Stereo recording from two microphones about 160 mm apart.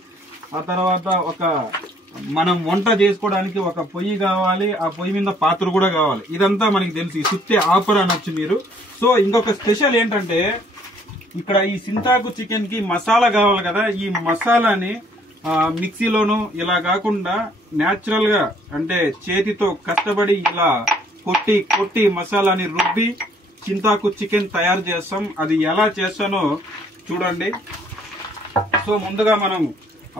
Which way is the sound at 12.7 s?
5° left (ahead or behind).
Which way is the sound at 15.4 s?
5° right (ahead or behind).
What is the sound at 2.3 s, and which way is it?
Speech, centre (ahead or behind).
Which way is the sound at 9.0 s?
15° left (ahead or behind).